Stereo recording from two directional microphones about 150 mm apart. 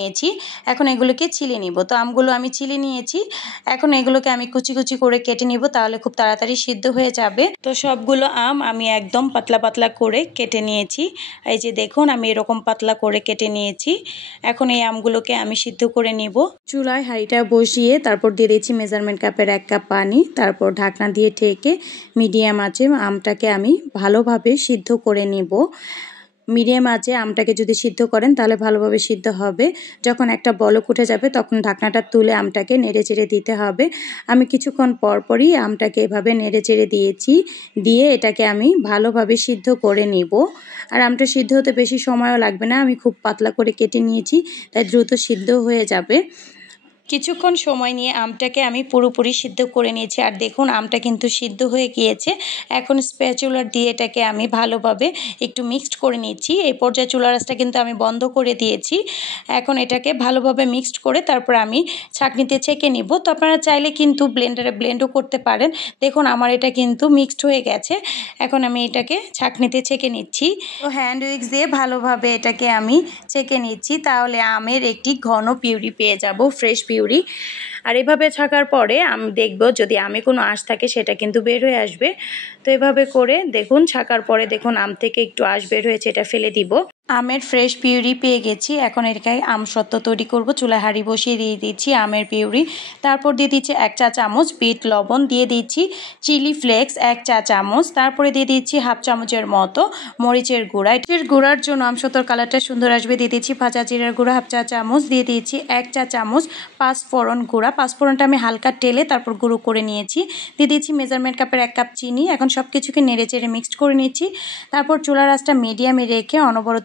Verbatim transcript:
নিয়েছি। এখন এগুলোকে ছিলে নিব। তো আমগুলো আমি ছিলে নিয়েছি, এখন এগুলোকে আমি কুচি কুচি করে কেটে নিব, তাহলে খুব তাড়াতাড়ি সিদ্ধ হয়ে যাবে। তো সবগুলো আম আমি একদম পাতলা পাতলা করে কেটে নিয়েছি। এই যে দেখুন আমি এরকম পাতলা করে কেটে নিয়েছি। এখন এই আমগুলোকে আমি সিদ্ধ করে নিব। চুলায় হাঁড়িটা বসিয়ে তারপর দিয়ে দিয়েছি মেজারমেন্ট কাপের এক কাপ পানি, তারপর ঢাকনা দিয়ে ঢেকে মিডিয়াম আঁচে আমটাকে আমি ভালোভাবে সিদ্ধ করে নিব। মিডিয়াম আঁচে আমটাকে যদি সিদ্ধ করেন তাহলে ভালোভাবে সিদ্ধ হবে। যখন একটা বলক উঠে যাবে তখন ঢাকনাটা তুলে আমটাকে নেড়ে চেড়ে দিতে হবে। আমি কিছুক্ষণ পরপরই আমটাকে এভাবে নেড়ে চেড়ে দিয়েছি, দিয়ে এটাকে আমি ভালোভাবে সিদ্ধ করে নিব। আর আমটা সিদ্ধ হতে বেশি সময়ও লাগবে না, আমি খুব পাতলা করে কেটে নিয়েছি তাই দ্রুত সিদ্ধ হয়ে যাবে। কিছুক্ষণ সময় নিয়ে আমটাকে আমি পুরোপুরি সিদ্ধ করে নিয়েছি। আর দেখুন আমটা কিন্তু সিদ্ধ হয়ে গিয়েছে। এখন স্প্যাচুলার দিয়ে এটাকে আমি ভালোভাবে একটু মিক্সড করে নিচ্ছি। এই পর্যায়ে চুলার আঁচটা কিন্তু আমি বন্ধ করে দিয়েছি। এখন এটাকে ভালোভাবে মিক্সড করে তারপর আমি ছাঁকনিতে ছেঁকে নিব। তো আপনারা চাইলে কিন্তু ব্লেন্ডারে ব্লেন্ডও করতে পারেন। দেখুন আমার এটা কিন্তু মিক্সড হয়ে গেছে। এখন আমি এটাকে ছাঁকনিতে ছেঁকে নিচ্ছি। তো হ্যান্ড উইক্স দিয়ে ভালোভাবে এটাকে আমি ছেঁকে নিচ্ছি, তাহলে আমের একটি ঘন পিউরি পেয়ে যাব, ফ্রেশ পিউরি। আর এভাবে ছাকার পরে আমি দেখব যদি আমে কোনো আঁশ থাকে সেটা কিন্তু বের হয়ে আসবে। তো এভাবে করে দেখুন ছাকার পরে দেখুন আম থেকে একটু আঁশ বের হয়েছে, এটা ফেলে দিব। আমের ফ্রেশ পিউরি পেয়ে গেছি। এখন এটাকে আম সত্ত্ব তৈরি করব। চুলায় হাঁড়ি বসিয়ে দিয়ে দিচ্ছি আমের পিউরি, তারপর দিয়ে দিচ্ছি এক চা চামচ বিট লবণ, দিয়ে দিচ্ছি চিলি ফ্লেক্স এক চা চামচ, তারপরে দিয়ে দিচ্ছি হাফ চামচের মতো মরিচের গুঁড়া। এর গুঁড়ার জন্য আম সত্ত্বর কালারটা সুন্দর আসবে। দিয়ে দিচ্ছি ভাজা জিরার গুঁড়া হাফ চা চামচ, দিয়ে দিচ্ছি এক চা চামচ পাঁচফোড়ন গুঁড়া। পাঁচফোড়নটা আমি হালকা টেলে তারপর গুঁড়ো করে নিয়েছি। দিয়ে দিচ্ছি মেজারমেন্ট কাপের এক কাপ চিনি। এখন সব কিছুকে নেড়ে চেড়ে মিক্সড করে নিচ্ছি। তারপর চুলার আঁচটা মিডিয়ামে রেখে অনবরত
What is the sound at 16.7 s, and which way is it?
Speech, 25° left (ahead or behind).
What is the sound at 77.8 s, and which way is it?
Speech, 10° left (ahead or behind).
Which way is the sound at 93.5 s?
30° left (ahead or behind).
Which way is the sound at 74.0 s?
30° left (ahead or behind).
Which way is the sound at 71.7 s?
30° left (ahead or behind).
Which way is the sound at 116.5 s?
20° left (ahead or behind).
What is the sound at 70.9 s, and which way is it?
Speech, 10° left (ahead or behind).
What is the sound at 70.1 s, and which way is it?
A woman's voice, 45° left (ahead or behind).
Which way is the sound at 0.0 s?
35° left (ahead or behind).